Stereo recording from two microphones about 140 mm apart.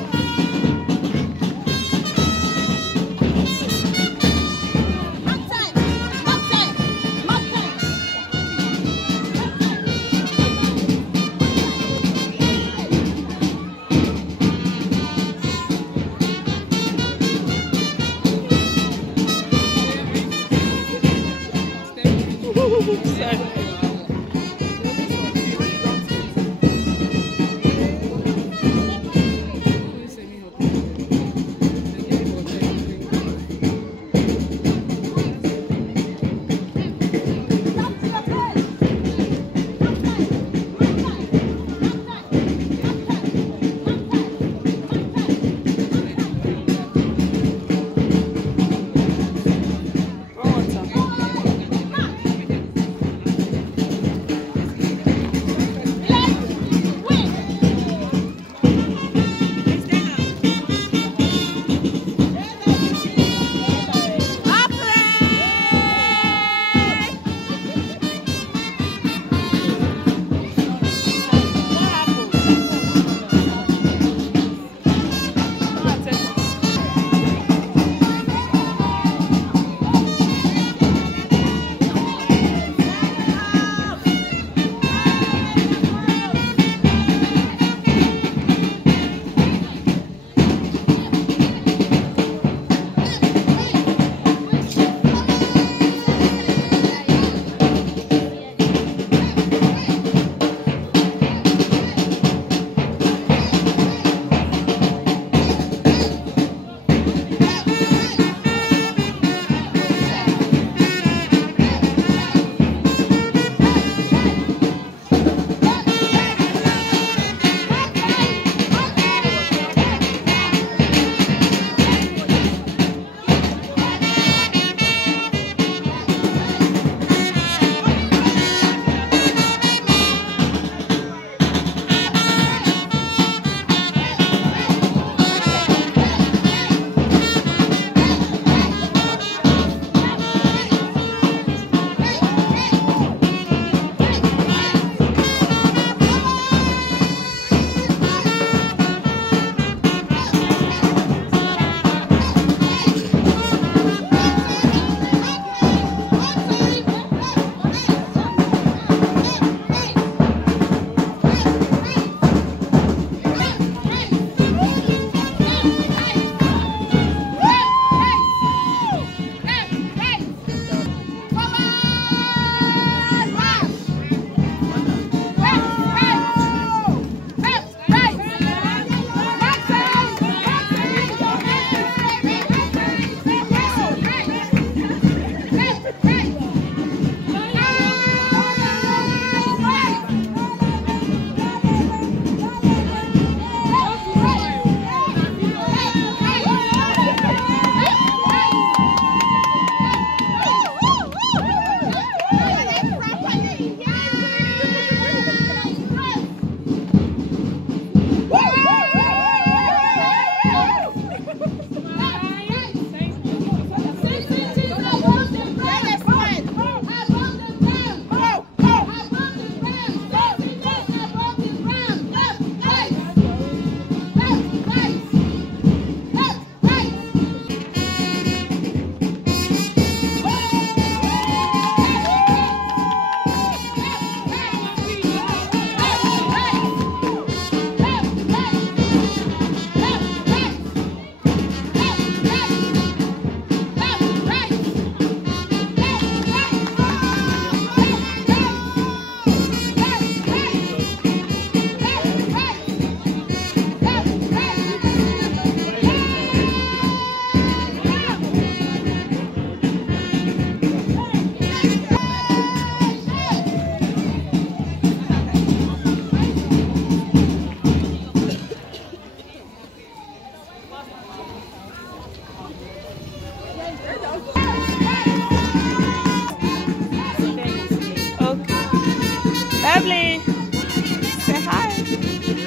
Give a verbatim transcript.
Lovely. Say hi.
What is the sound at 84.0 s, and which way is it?
Music, 90° left.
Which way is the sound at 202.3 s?
35° right (ahead or behind).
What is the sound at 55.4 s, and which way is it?
Music, 90° right.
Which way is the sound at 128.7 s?
90° left.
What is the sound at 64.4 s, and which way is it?
Music, 35° left (ahead or behind).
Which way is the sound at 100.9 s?
85° left.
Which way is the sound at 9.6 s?
30° right (ahead or behind).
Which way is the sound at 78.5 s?
40° left (ahead or behind).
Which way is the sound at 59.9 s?
50° right (ahead or behind).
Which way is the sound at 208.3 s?
40° right (ahead or behind).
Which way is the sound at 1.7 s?
45° left (ahead or behind).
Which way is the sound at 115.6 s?
90° left.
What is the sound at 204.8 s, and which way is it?
Music, 20° right (ahead or behind).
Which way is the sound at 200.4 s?
30° right (ahead or behind).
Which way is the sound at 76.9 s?
20° left (ahead or behind).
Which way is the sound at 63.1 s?
35° right (ahead or behind).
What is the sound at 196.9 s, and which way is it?
Run, 60° right (ahead or behind).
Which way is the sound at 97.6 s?
85° left.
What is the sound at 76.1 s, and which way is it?
Music, 45° left (ahead or behind).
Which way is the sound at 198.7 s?
90° right.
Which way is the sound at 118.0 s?
90° left.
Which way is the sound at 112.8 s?
85° left.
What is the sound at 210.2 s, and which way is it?
Music, 40° right (ahead or behind).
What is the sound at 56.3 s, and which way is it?
Children playing, 75° right (ahead or behind).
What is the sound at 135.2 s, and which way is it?
Music, 35° left (ahead or behind).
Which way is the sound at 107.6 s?
90° left.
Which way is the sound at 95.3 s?
85° left.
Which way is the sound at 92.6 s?
90° left.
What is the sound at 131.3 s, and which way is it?
Music, 45° left (ahead or behind).